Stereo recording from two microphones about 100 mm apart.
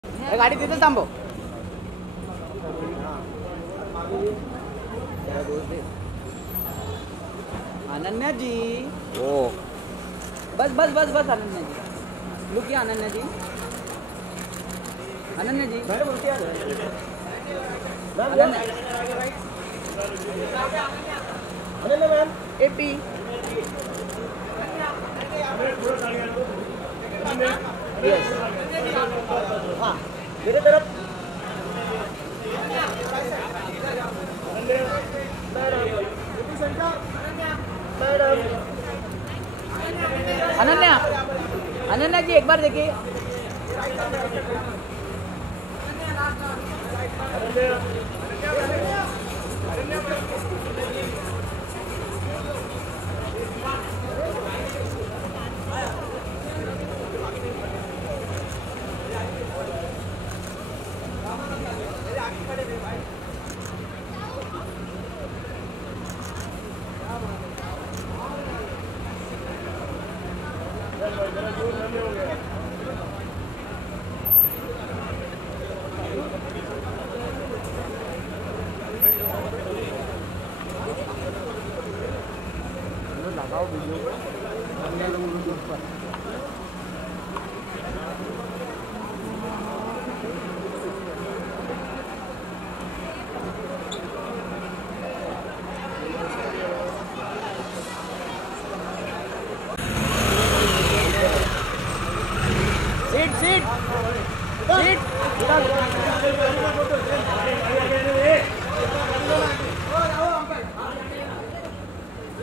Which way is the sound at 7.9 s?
55° right (ahead or behind).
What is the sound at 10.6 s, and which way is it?
Speech, 65° right (ahead or behind).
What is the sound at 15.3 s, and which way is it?
Speech, 60° right (ahead or behind).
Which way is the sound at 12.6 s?
90° right.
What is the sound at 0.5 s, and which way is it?
Speech, 65° right (ahead or behind).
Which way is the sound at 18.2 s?
70° right (ahead or behind).